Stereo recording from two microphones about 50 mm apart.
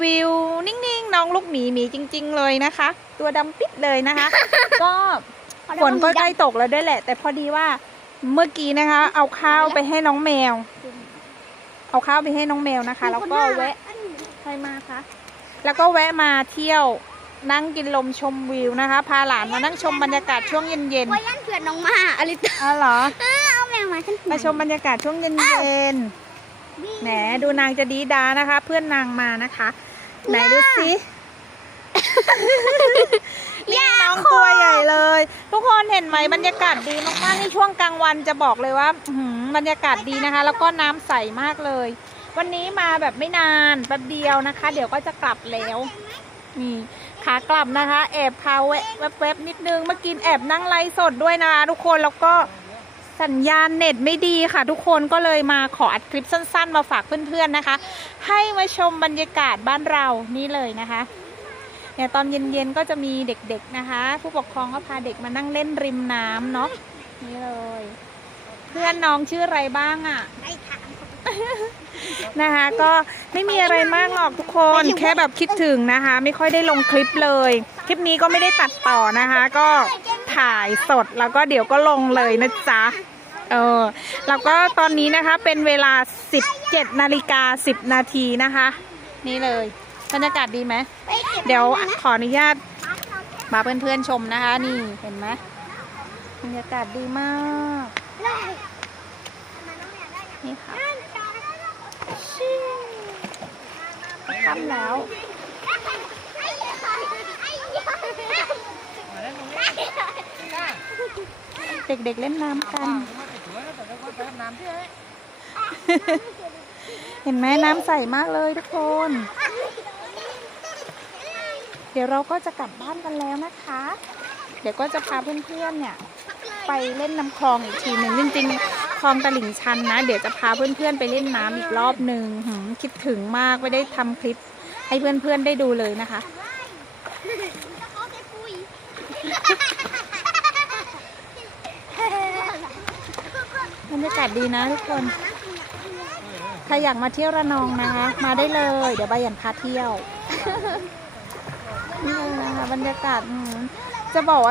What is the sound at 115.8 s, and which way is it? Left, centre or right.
Speech, centre.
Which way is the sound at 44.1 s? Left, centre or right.
Right.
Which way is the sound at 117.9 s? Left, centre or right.
Left.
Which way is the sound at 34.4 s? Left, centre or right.
Left.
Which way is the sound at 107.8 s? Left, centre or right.
Right.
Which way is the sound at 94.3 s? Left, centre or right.
Centre.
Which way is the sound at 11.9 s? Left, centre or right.
Left.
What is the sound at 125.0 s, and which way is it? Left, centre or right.
Speech, right.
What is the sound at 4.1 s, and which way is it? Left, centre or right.
A woman's voice, left.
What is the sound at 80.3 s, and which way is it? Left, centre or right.
Speech, left.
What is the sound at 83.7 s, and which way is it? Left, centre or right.
Speech, centre.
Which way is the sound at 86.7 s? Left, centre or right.
Left.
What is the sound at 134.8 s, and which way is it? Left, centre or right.
Speech, right.